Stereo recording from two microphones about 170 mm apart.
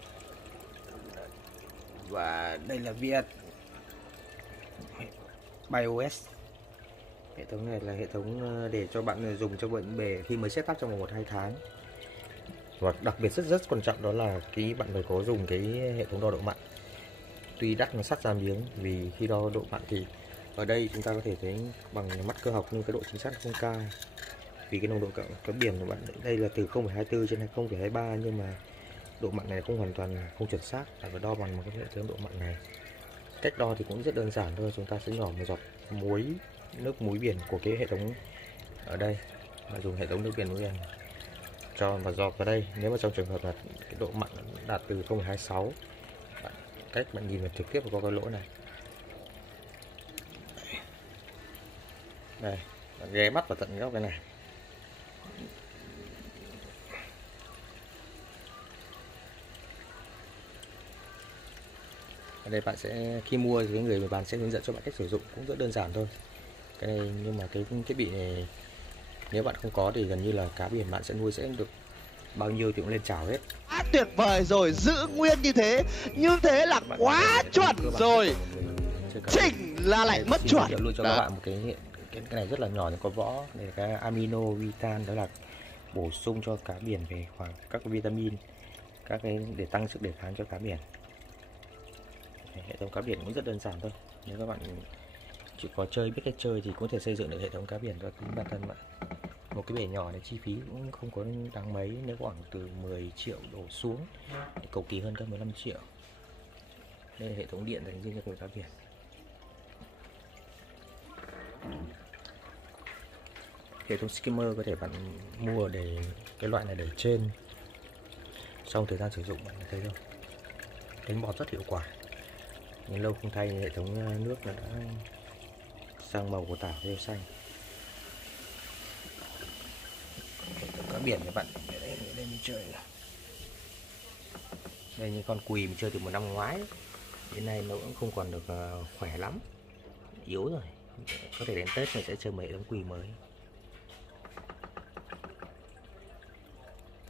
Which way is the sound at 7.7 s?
5° right (ahead or behind).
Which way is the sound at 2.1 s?
15° right (ahead or behind).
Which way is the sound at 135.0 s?
10° right (ahead or behind).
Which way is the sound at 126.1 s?
5° right (ahead or behind).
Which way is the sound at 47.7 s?
20° right (ahead or behind).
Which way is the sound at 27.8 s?
Centre (ahead or behind).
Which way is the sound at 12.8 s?
10° right (ahead or behind).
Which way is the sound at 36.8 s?
5° right (ahead or behind).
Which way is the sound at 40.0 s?
15° right (ahead or behind).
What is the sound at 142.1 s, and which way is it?
Speech, 5° right (ahead or behind).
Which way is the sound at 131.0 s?
15° right (ahead or behind).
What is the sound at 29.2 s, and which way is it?
Speech, 5° right (ahead or behind).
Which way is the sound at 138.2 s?
5° right (ahead or behind).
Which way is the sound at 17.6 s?
20° right (ahead or behind).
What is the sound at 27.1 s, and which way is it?
Speech, 15° right (ahead or behind).